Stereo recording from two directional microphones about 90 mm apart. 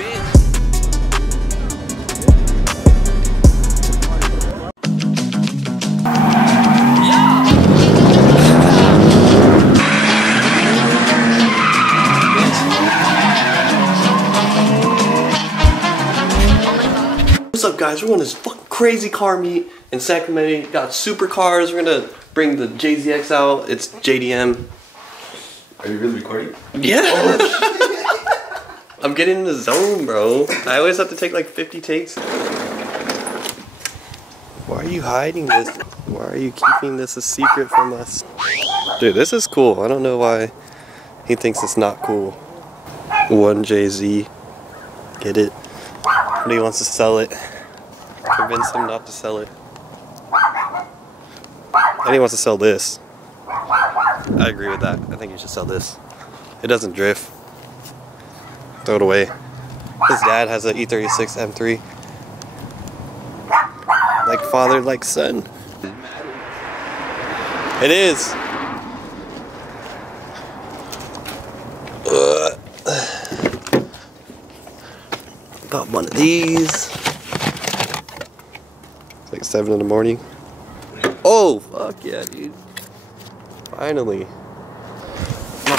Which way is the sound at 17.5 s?
Centre (ahead or behind).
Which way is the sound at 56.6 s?
5° right (ahead or behind).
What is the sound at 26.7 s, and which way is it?
Chuckle, 5° left (ahead or behind).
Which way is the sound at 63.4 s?
20° right (ahead or behind).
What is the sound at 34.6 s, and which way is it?
Speech, 5° right (ahead or behind).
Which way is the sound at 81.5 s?
15° right (ahead or behind).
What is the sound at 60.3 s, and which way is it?
Speech, centre (ahead or behind).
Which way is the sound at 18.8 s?
5° left (ahead or behind).